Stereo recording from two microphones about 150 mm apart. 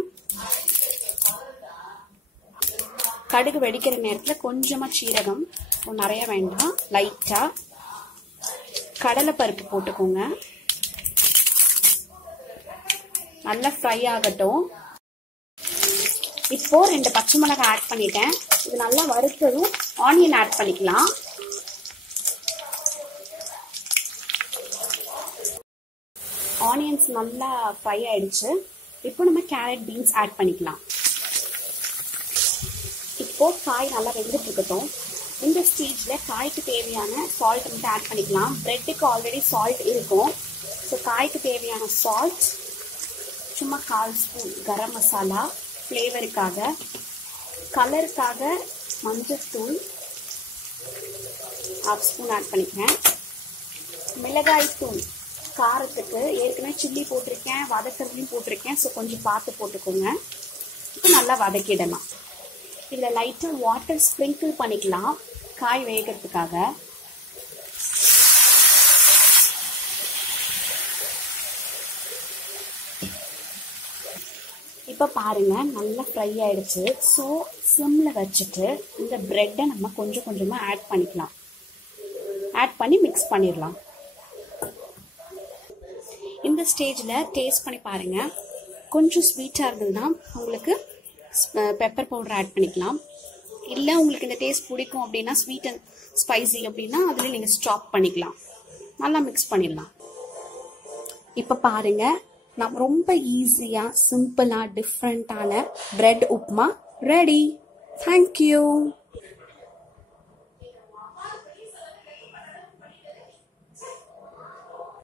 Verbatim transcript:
கடுகு வெடிக்கிற நேரத்தில் கொஞ்சமாக சீரகம், நிறைய வேண்டாம், லைட்டாக கடலைப்பருப்பு போட்டுக்கோங்க. நல்லா ஃப்ரை ஆகட்டும். இப்போ ரெண்டு பச்சை மிளகாய் ஆட் பண்ணிட்டேன். இது நல்லா வறுத்ததும் ஆனியன் ஆட் பண்ணிக்கலாம். ஆனியன்ஸ் நல்லா ஃப்ரை ஆயிடுச்சு. இப்போ நம்ம கேரட் பீன்ஸ் ஆட் பண்ணிக்கலாம். இப்போ காய் நல்லா வெந்துட்டு இருக்கட்டும். இந்த ஸ்டேஜ்ல காய்க்கு தேவையான சால்ட் மட்டும் ஆட் பண்ணிக்கலாம். பிரெட்டுக்கு ஆல்ரெடி சால்ட் இருக்கும். ஸோ காய்க்கு தேவையான சால்ட், சும்மா கால் ஸ்பூன் கரம் மசாலா ஃப்ளேவருக்காக, கலருக்காக மஞ்சத்தூள் ஹாஃப் ஸ்பூன் ஆட் பண்ணிக்கிறேன். மிளகாய் தூள் காரத்துக்கு ஏற்கனவே சில்லி போட்டிருக்கேன், வதக்கறதுலையும் போட்டிருக்கேன். ஸோ கொஞ்சம் பார்த்து போட்டுக்கோங்க. இப்போ நல்லா வதக்கிடலாம். இதில் லைட்டாக வாட்டர் ஸ்ப்ரிங்கிள் பண்ணிக்கலாம் காய் வேகிறதுக்காக. இப்போ பாருங்க நல்லா ஃப்ரை ஆயிடுச்சு. ஸோ சிம்மில் வச்சுட்டு இந்த பிரெட்டை நம்ம கொஞ்சம் கொஞ்சமாக ஆட் பண்ணிக்கலாம். ஆட் பண்ணி மிக்ஸ் பண்ணிடலாம். இந்த ஸ்டேஜில் டேஸ்ட் பண்ணி பாருங்க. கொஞ்சம் ஸ்வீட்டாக இருந்ததுன்னா உங்களுக்கு பெப்பர் பவுடர் ஆட் பண்ணிக்கலாம். இல்லை உங்களுக்கு இந்த டேஸ்ட் பிடிக்கும் அப்படின்னா, ஸ்வீட் அண்ட் ஸ்பைசி அப்படின்னா அதில் நீங்கள் ஸ்டாப் பண்ணிக்கலாம். நல்லா மிக்ஸ் பண்ணிடலாம். இப்போ பாருங்க, நான் ரொம்ப ஈஸியாக சிம்பிளாக டிஃப்ரெண்ட்டான பிரெட் உப்மா ரெடி. தேங்க்யூ.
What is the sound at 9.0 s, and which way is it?
Speech, 5° left (ahead or behind).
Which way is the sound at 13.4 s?
Centre (ahead or behind).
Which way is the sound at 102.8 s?
20° right (ahead or behind).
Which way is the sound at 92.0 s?
Centre (ahead or behind).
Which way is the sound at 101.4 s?
5° right (ahead or behind).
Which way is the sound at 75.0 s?
Centre (ahead or behind).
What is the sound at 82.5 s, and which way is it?
Speech, centre (ahead or behind).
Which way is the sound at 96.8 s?
15° left (ahead or behind).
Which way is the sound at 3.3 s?
10° left (ahead or behind).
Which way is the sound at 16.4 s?
Centre (ahead or behind).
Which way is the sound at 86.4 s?
Centre (ahead or behind).